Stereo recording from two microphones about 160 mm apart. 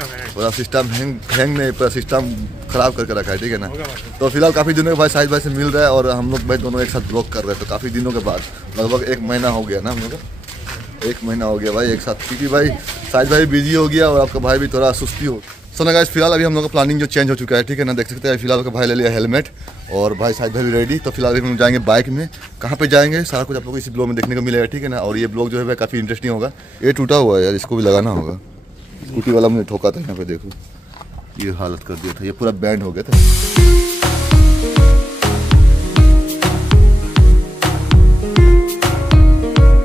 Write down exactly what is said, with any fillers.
पूरा system hang hang नहीं, पूरा सिस्टम ख़राब करके रखा है, ठीक है ना। तो फिलहाल काफ़ी दिनों के बाद साहिद भाई से मिल रहा है और हम लोग भाई दोनों एक साथ ब्लॉग कर रहे हैं। तो काफ़ी दिनों के बाद लगभग एक महीना हो गया ना हम लोग, एक महीना हो गया भाई एक साथ, क्योंकि भाई साहिद भाई बिजी हो गया और आपका भाई भी थोड़ा सुस्ती हो। सो ना गाइस फिलहाल अभी हम लोग का प्लानिंग जो चेंज हो चुका है, ठीक है ना। देख सकते हैं फिलहाल का भाई ले लिया हेलमेट और भाई साहिद भाई भी रेडी। तो फिलहाल अभी हम जाएंगे बाइक में, कहाँ पे जाएंगे सारा कुछ आप लोग को इसी ब्लॉग में देखने को मिलेगा, ठीक है ना। और ये ब्लॉग जो है भाई काफ़ी इंटरेस्टिंग होगा। ये टूटा हुआ है यार, इसको भी लगाना होगा। स्कूटी वाला मुझे ठोका था, यहाँ पे देखो ये हालत कर दिया था, ये पूरा बैंड हो गया था।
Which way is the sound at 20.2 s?
25° right (ahead or behind).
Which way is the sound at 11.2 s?
15° right (ahead or behind).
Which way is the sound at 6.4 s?
20° right (ahead or behind).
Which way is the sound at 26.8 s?
5° left (ahead or behind).